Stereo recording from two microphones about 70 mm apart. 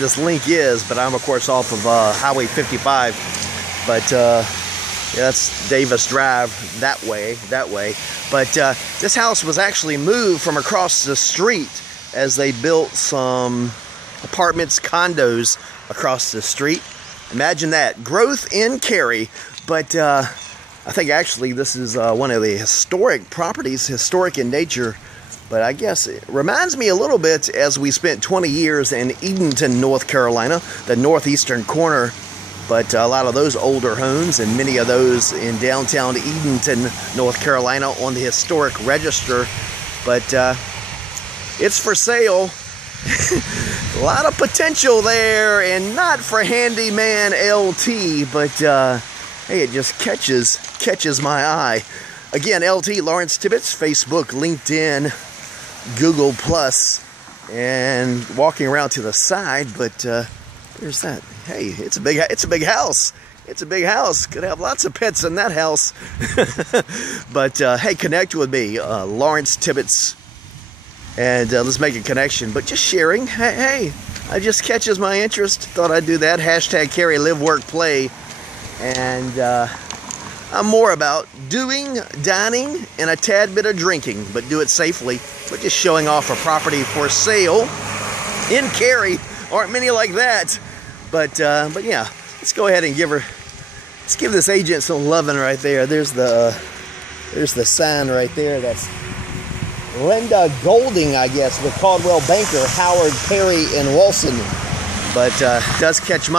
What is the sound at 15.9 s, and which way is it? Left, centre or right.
Speech, centre.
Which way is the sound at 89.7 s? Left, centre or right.
Left.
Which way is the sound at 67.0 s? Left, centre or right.
Centre.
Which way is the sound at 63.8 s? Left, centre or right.
Right.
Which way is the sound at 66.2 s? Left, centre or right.
Centre.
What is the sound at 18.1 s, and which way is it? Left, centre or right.
Speech, centre.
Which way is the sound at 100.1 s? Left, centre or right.
Left.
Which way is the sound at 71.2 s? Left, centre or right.
Centre.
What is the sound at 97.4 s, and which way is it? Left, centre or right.
Speech, left.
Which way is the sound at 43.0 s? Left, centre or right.
Centre.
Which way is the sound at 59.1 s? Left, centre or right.
Left.